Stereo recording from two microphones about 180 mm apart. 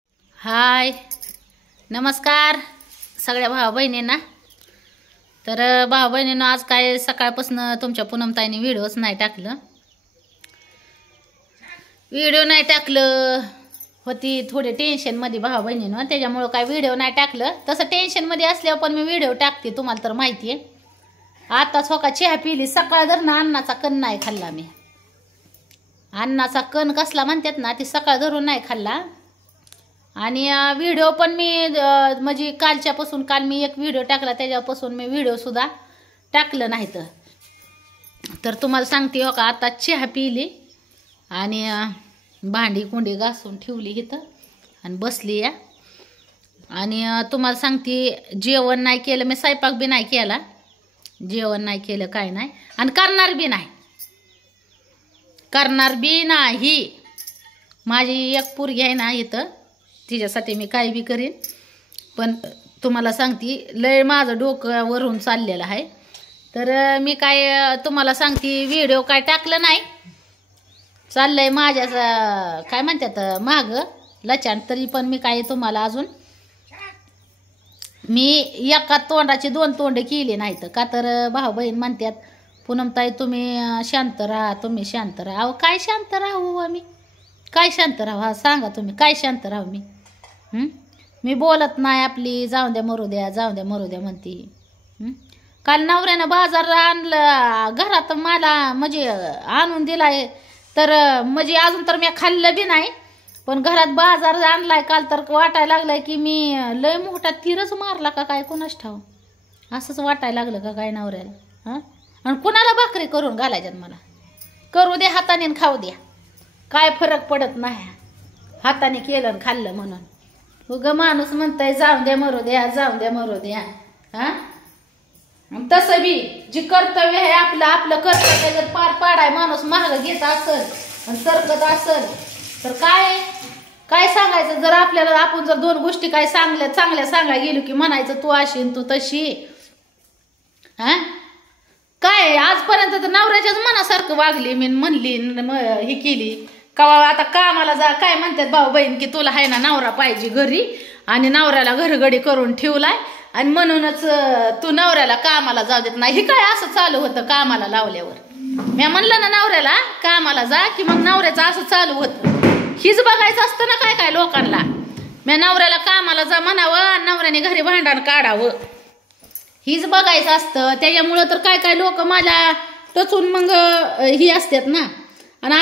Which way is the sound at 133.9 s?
5° left (ahead or behind).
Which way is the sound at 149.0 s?
Centre (ahead or behind).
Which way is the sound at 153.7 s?
5° left (ahead or behind).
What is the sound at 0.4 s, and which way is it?
A woman's voice, 5° left (ahead or behind).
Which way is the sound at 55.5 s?
Centre (ahead or behind).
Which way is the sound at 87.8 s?
Centre (ahead or behind).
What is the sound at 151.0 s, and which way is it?
A woman's voice, 5° left (ahead or behind).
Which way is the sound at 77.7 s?
Centre (ahead or behind).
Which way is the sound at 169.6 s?
Centre (ahead or behind).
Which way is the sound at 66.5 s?
5° left (ahead or behind).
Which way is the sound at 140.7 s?
Centre (ahead or behind).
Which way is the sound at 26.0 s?
Centre (ahead or behind).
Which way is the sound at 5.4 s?
5° left (ahead or behind).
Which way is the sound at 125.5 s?
Centre (ahead or behind).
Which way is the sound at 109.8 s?
5° left (ahead or behind).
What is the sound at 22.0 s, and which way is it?
Speech, centre (ahead or behind).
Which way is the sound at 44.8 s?
Centre (ahead or behind).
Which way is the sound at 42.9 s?
20° right (ahead or behind).